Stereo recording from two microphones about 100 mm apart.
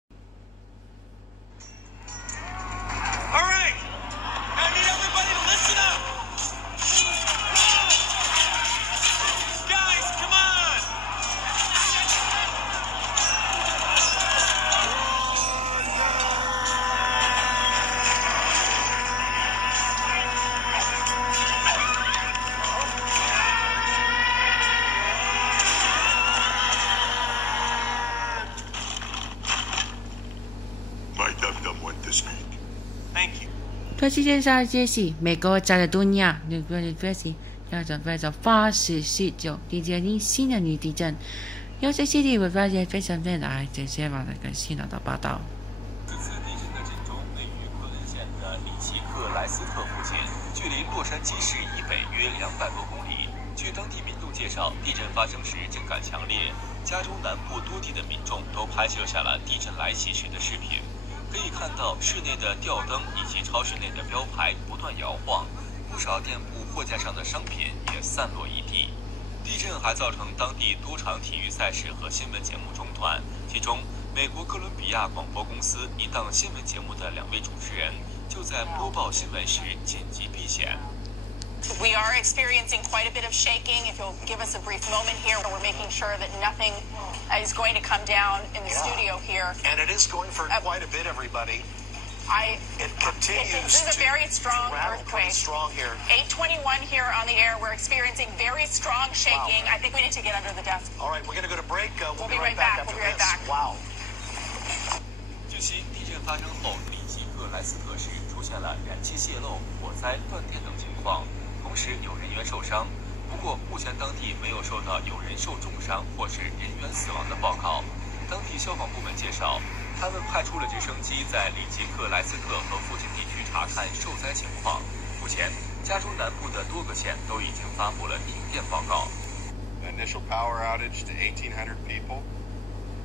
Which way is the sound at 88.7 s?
30° right (ahead or behind).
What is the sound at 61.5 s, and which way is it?
Speech, 30° right (ahead or behind).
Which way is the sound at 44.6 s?
Centre (ahead or behind).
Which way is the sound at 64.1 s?
30° right (ahead or behind).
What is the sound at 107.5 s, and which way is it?
Speech, 25° right (ahead or behind).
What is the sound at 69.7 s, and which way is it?
A woman's voice, 20° right (ahead or behind).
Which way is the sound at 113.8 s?
30° right (ahead or behind).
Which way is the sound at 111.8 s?
25° right (ahead or behind).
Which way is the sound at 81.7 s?
30° right (ahead or behind).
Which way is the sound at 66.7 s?
25° right (ahead or behind).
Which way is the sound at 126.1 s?
20° right (ahead or behind).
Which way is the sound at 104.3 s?
30° right (ahead or behind).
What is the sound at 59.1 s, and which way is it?
Speech, 40° right (ahead or behind).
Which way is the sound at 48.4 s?
25° right (ahead or behind).